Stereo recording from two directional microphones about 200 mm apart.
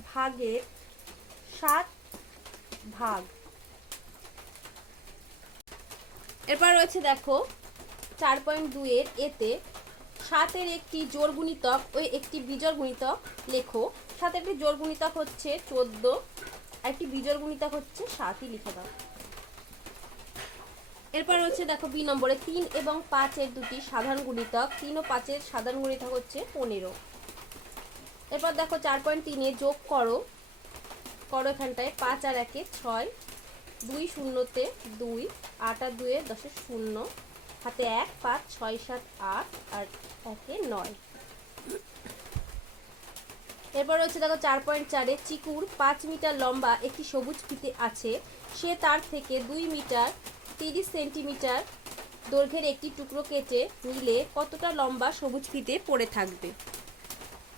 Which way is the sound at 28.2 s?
20° right (ahead or behind).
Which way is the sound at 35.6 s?
20° right (ahead or behind).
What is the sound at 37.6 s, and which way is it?
Speech, 20° right (ahead or behind).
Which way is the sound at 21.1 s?
40° right (ahead or behind).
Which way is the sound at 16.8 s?
15° right (ahead or behind).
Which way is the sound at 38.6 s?
20° right (ahead or behind).